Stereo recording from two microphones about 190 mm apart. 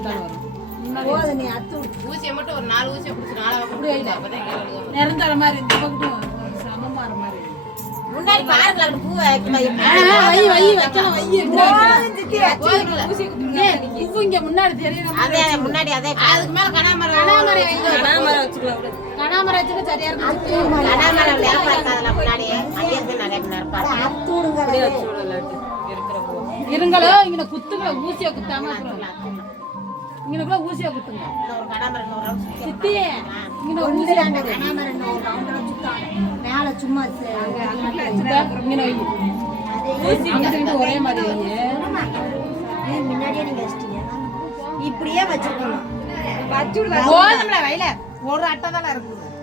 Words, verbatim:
மட்டும் ஒரு நாலு ஊசியை பிடிச்சி நாலாவது நிரந்தர மாதிரி இந்த பக்கம் சமமாற மாதிரி முன்னாடி பாருங்க அப்படி பூ வை வை வைக்கலாம் வை பூ இங்க முன்னாடி தெரியணும் அதே முன்னாடி அதே அதுக்கு மேல கனாமரம் கனாமரம் கனாமரம் வச்சுக்கலாம் கனாமரம் வச்சுட்டு சரியா இருக்கும் கனாமரம் வேற பார்க்காதல முன்னாடி அங்க இருந்து நிறைய நேரப்பா அத்துடுங்க அப்படியே வச்சுடலாம் இருக்கிற பூ இருங்களோ இங்க குத்துங்க ஊசியை குத்தாம இங்கனக்குள்ள ஊசியா குத்துங்க ஒரு கனாமரம் நூறு ரவுண்ட் சித்தி இங்க ஊசி அந்த கனாமரம் நூறு ரவுண்ட் சுத்தாங்க மேல சும்மா அங்க இங்க வை ஊசி இங்க ஒரே மாதிரி ஏ முன்னாடியே நீங்க வச்சிட்டீங்க இப்படியே வச்சிருக்கணும் வச்சுடலாம் கோதம்ல வைல ஒரு அட்டை தான இருக்குது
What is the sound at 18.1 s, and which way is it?
Chatter, 50° right (ahead or behind).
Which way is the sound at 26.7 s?
10° right (ahead or behind).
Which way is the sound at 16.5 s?
25° left (ahead or behind).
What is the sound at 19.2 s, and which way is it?
A woman's voice, 20° left (ahead or behind).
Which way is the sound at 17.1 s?
45° left (ahead or behind).